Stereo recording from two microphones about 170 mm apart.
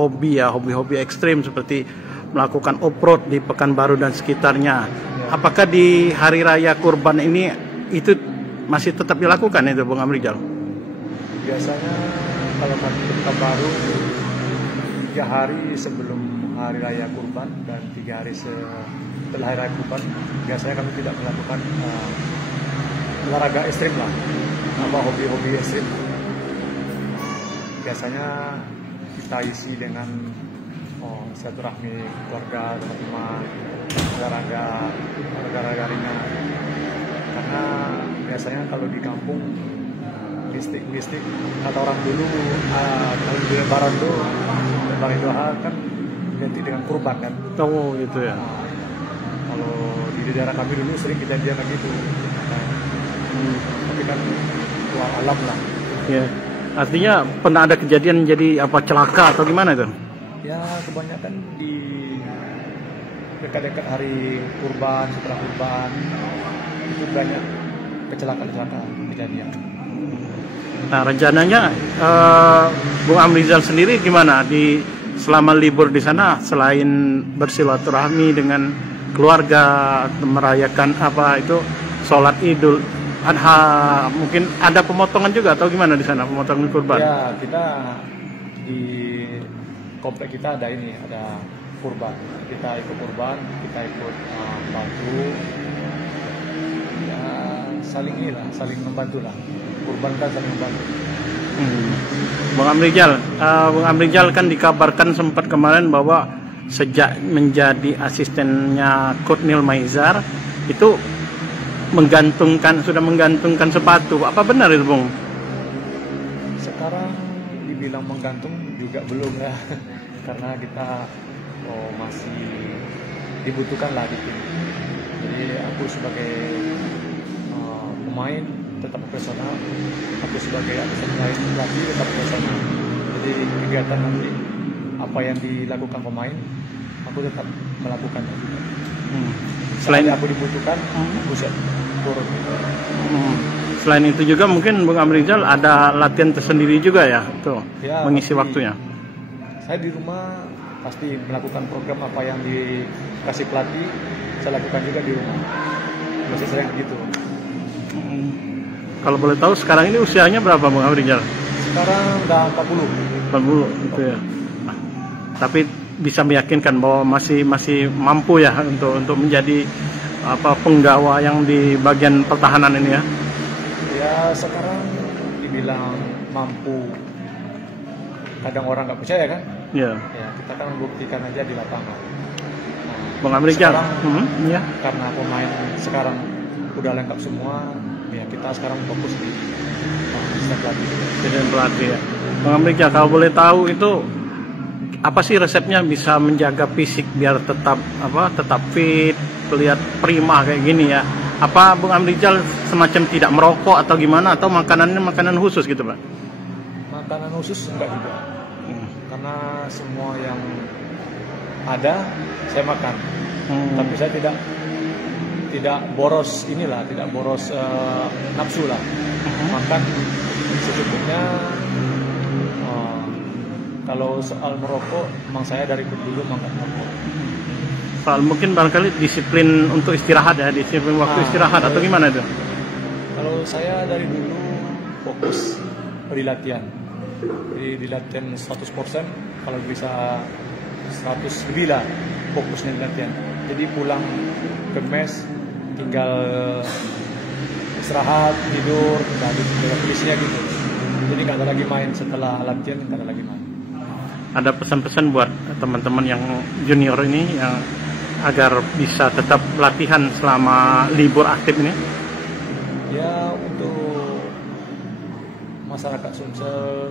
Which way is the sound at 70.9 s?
5° right (ahead or behind).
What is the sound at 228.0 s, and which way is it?
A man's voice, 10° right (ahead or behind).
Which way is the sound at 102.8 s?
5° right (ahead or behind).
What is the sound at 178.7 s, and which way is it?
A man's voice, 20° left (ahead or behind).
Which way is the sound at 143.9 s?
5° right (ahead or behind).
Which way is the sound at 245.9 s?
20° left (ahead or behind).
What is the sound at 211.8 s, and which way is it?
A man's voice, 20° left (ahead or behind).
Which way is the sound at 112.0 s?
5° right (ahead or behind).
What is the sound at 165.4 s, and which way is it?
A man's voice, 10° right (ahead or behind).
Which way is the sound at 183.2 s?
5° right (ahead or behind).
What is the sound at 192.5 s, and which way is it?
A man's voice, 5° right (ahead or behind).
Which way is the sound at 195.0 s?
5° right (ahead or behind).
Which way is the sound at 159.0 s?
10° right (ahead or behind).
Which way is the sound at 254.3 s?
10° right (ahead or behind).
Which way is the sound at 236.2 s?
20° left (ahead or behind).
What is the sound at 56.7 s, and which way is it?
A man's voice, 10° right (ahead or behind).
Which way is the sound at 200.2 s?
5° right (ahead or behind).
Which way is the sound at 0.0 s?
Centre (ahead or behind).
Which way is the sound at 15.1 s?
20° left (ahead or behind).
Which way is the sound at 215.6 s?
20° left (ahead or behind).